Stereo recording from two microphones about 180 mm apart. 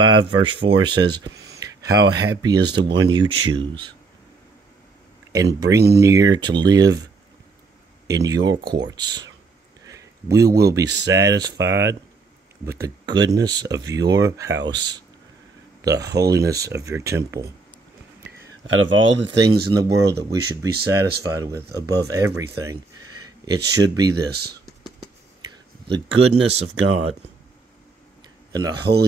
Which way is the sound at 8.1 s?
20° right (ahead or behind).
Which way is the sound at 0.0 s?
25° right (ahead or behind).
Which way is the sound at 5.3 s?
20° right (ahead or behind).